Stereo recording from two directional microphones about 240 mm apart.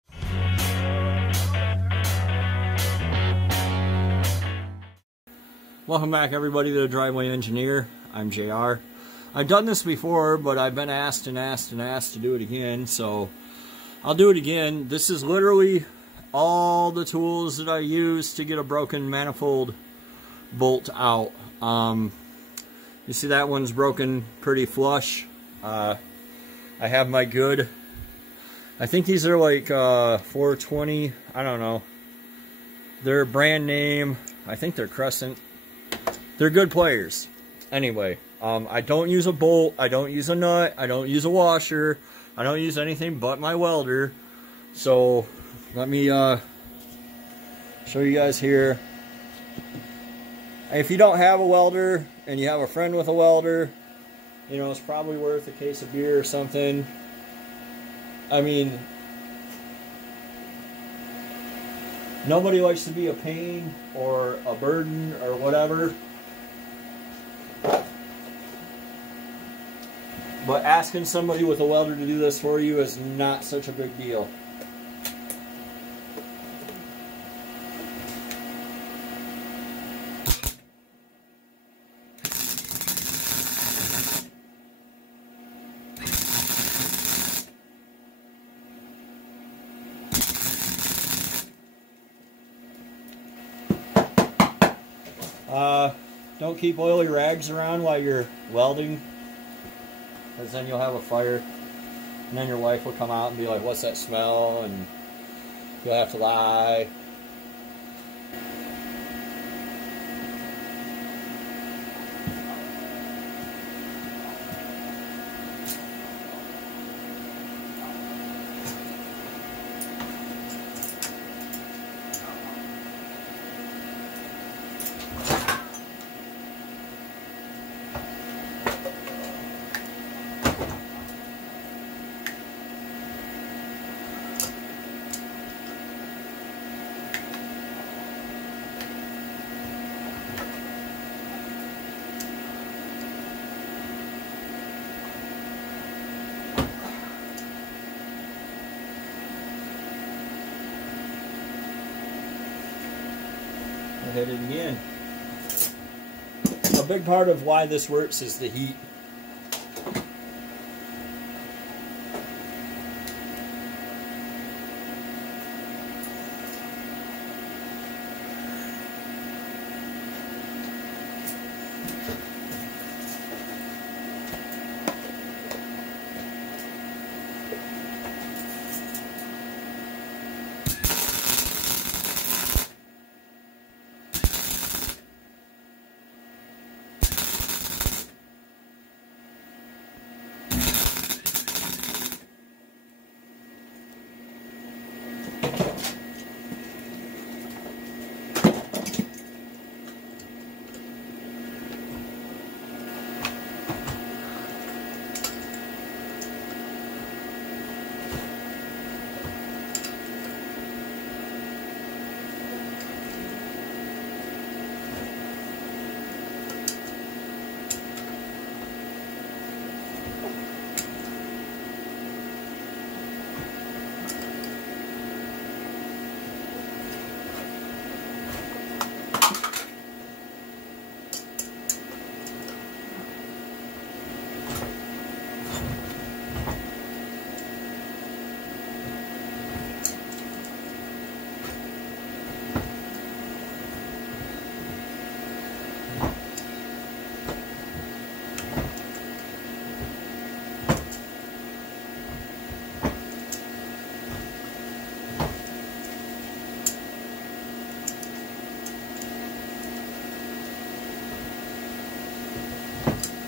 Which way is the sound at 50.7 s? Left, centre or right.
Right.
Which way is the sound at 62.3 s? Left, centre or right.
Right.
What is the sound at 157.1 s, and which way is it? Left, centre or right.
Speech, right.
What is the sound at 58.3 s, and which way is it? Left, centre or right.
Speech, right.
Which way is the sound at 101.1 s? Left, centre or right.
Centre.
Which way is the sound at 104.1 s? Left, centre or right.
Right.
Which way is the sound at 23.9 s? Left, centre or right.
Centre.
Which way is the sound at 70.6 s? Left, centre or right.
Centre.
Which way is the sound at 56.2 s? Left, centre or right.
Right.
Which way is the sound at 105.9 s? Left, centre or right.
Right.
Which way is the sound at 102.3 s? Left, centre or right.
Right.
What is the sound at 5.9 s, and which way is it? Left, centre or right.
A man's voice, right.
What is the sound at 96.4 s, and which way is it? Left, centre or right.
Speech, right.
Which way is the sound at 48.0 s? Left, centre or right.
Right.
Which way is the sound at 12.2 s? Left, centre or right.
Right.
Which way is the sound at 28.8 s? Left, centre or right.
Centre.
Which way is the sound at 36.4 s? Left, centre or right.
Centre.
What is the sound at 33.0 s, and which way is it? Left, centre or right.
Speech, centre.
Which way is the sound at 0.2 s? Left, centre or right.
Centre.